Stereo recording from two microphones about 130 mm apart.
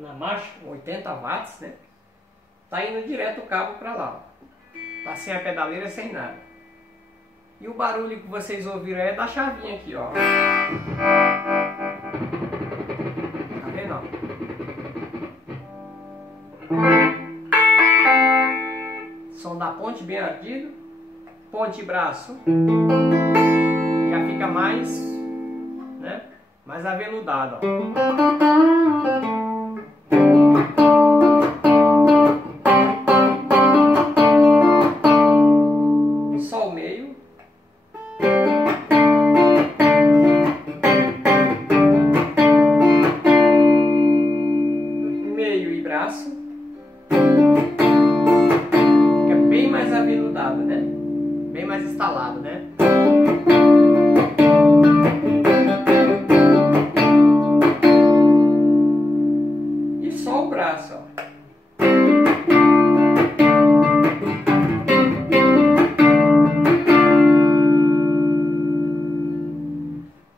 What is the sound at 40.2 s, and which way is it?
Music, centre (ahead or behind).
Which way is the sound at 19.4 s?
10° right (ahead or behind).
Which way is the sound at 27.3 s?
10° right (ahead or behind).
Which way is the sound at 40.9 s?
25° right (ahead or behind).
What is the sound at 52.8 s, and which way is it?
Music, 25° right (ahead or behind).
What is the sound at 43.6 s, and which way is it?
Music, 35° right (ahead or behind).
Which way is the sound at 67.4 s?
30° right (ahead or behind).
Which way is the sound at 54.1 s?
15° right (ahead or behind).